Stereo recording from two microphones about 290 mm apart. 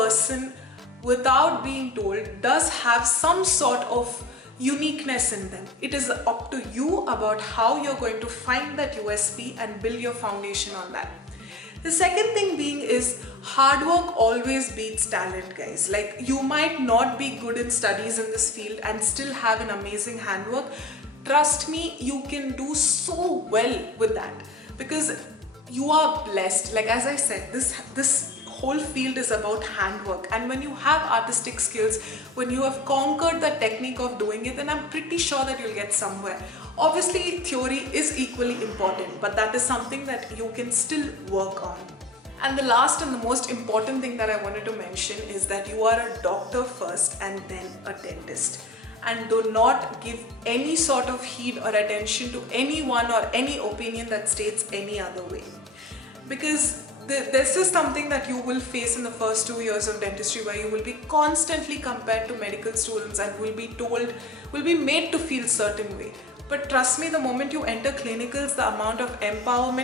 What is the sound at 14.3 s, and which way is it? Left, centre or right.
A woman's voice, centre.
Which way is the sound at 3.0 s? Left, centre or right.
Centre.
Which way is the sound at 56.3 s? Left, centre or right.
Centre.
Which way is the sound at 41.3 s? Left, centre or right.
Centre.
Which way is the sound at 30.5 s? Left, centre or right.
Centre.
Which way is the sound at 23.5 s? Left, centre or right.
Centre.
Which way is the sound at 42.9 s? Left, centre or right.
Centre.